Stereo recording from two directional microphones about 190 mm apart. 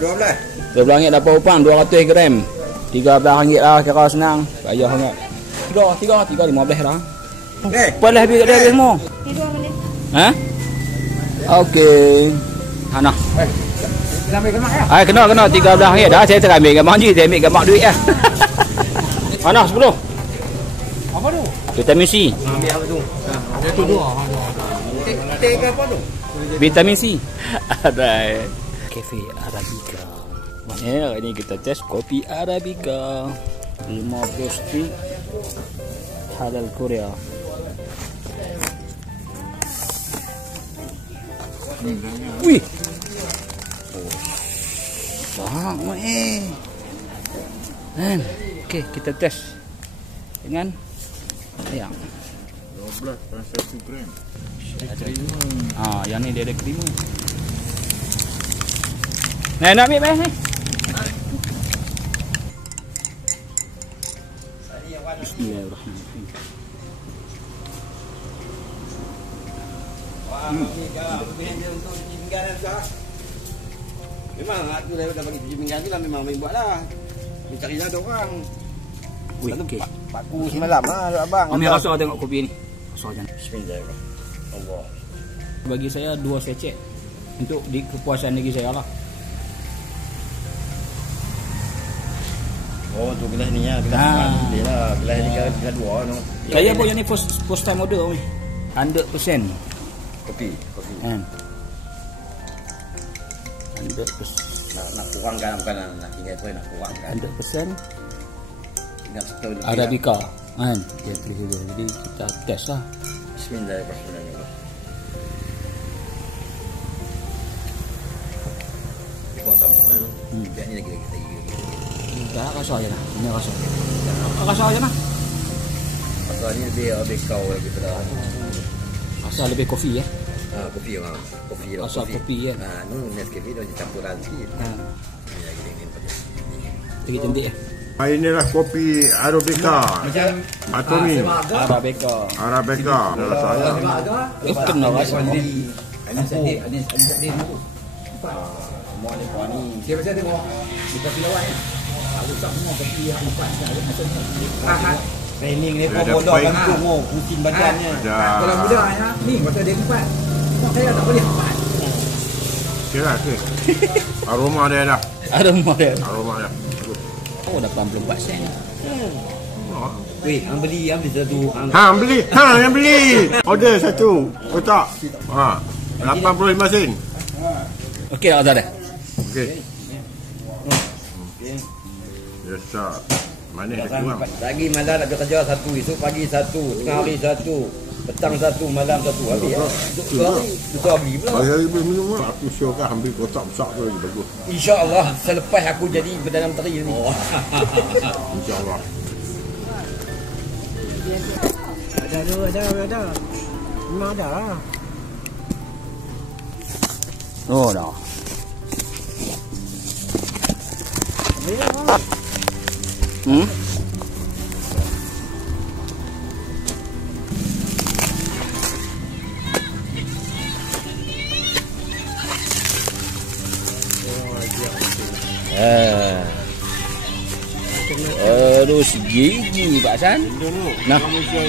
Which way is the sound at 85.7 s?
35° left (ahead or behind).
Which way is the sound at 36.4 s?
10° right (ahead or behind).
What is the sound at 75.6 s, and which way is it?
Speech, 50° left (ahead or behind).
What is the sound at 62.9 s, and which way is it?
Music, 20° right (ahead or behind).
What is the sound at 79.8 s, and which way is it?
Speech, 25° left (ahead or behind).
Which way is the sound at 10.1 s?
5° right (ahead or behind).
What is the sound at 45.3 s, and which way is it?
Speech, centre (ahead or behind).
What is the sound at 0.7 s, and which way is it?
Speech, 40° right (ahead or behind).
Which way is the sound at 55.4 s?
10° right (ahead or behind).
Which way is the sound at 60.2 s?
Centre (ahead or behind).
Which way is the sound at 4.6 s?
30° right (ahead or behind).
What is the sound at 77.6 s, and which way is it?
Speech, 40° left (ahead or behind).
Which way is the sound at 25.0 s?
55° left (ahead or behind).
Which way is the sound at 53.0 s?
20° left (ahead or behind).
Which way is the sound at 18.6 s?
15° left (ahead or behind).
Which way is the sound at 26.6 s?
5° left (ahead or behind).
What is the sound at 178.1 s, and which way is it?
A man's voice, 45° right (ahead or behind).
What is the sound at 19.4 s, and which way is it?
Speech, 5° left (ahead or behind).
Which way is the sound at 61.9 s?
5° right (ahead or behind).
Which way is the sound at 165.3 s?
45° right (ahead or behind).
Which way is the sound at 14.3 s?
5° left (ahead or behind).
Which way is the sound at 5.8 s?
50° right (ahead or behind).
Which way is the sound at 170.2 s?
40° left (ahead or behind).